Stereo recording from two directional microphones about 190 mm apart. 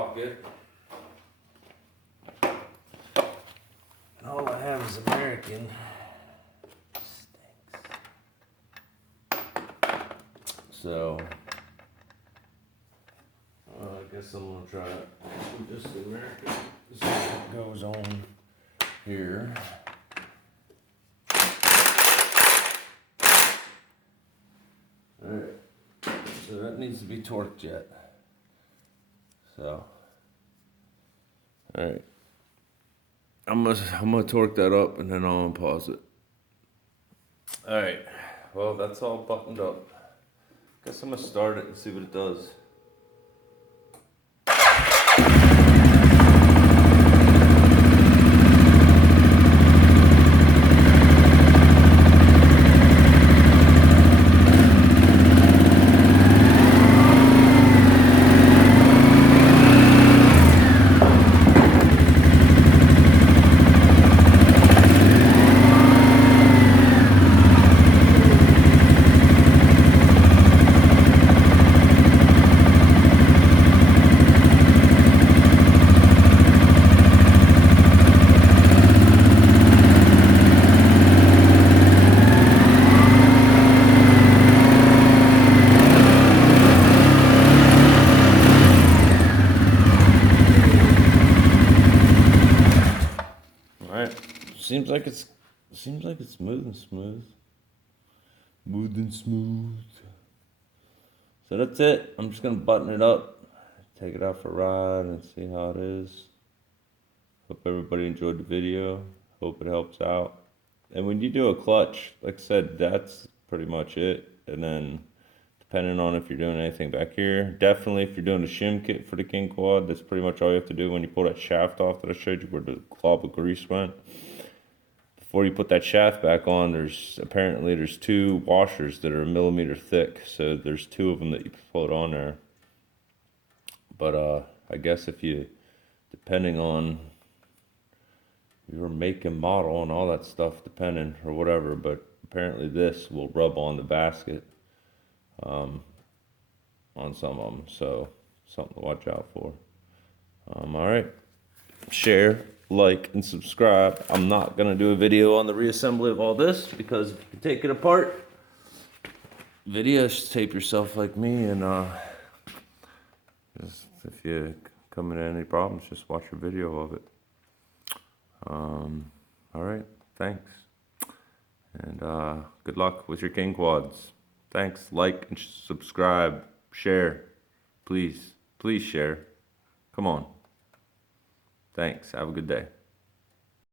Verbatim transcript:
Good. And all I have is American. Stinks. So, well, I guess I'm gonna try it. Just the American. See what goes on here. Alright. So that needs to be torqued yet. So, all right, I'm gonna I'm gonna torque that up and then I'll unpause it. All right, well that's all buttoned up. Guess I'm gonna start it and see what it does. Seems like it's seems like it's smooth and smooth. Smooth and smooth. So that's it. I'm just gonna button it up, take it out for a ride and see how it is. Hope everybody enjoyed the video. Hope it helps out. And when you do a clutch, like I said, that's pretty much it. And then depending on if you're doing anything back here, definitely if you're doing a shim kit for the King Quad, that's pretty much all you have to do when you pull that shaft off that I showed you where the glob of grease went. Before you put that shaft back on, there's apparently there's two washers that are a millimeter thick, so there's two of them that you put on there. But uh, I guess if you, depending on your make and model and all that stuff, depending or whatever, but apparently this will rub on the basket um, on some of them, so something to watch out for. Um, all right, share, like, and subscribe. I'm not gonna do a video on the reassembly of all this because if you take it apart, video tape yourself like me, and uh, just if you come into any problems, just watch a video of it. Um, all right, thanks, and uh, good luck with your King Quads. Thanks. Like and subscribe, share, please, please share. Come on. Thanks. Have a good day.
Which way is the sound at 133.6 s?
40° right (ahead or behind).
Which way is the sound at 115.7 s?
35° right (ahead or behind).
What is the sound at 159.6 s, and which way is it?
Speech, 30° right (ahead or behind).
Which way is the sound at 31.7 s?
40° right (ahead or behind).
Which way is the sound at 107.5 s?
35° right (ahead or behind).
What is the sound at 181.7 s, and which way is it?
Speech, 10° right (ahead or behind).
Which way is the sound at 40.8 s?
10° right (ahead or behind).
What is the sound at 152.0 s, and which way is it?
Speech, 50° right (ahead or behind).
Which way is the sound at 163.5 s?
15° right (ahead or behind).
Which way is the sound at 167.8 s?
10° right (ahead or behind).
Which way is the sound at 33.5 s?
50° right (ahead or behind).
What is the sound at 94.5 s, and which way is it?
Speech, 35° right (ahead or behind).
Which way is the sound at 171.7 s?
10° right (ahead or behind).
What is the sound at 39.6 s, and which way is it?
Speech, 15° right (ahead or behind).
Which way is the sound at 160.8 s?
30° right (ahead or behind).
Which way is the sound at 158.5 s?
20° right (ahead or behind).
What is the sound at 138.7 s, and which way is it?
Speech, 35° right (ahead or behind).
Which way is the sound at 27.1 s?
30° right (ahead or behind).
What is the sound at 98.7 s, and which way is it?
Speech, 35° right (ahead or behind).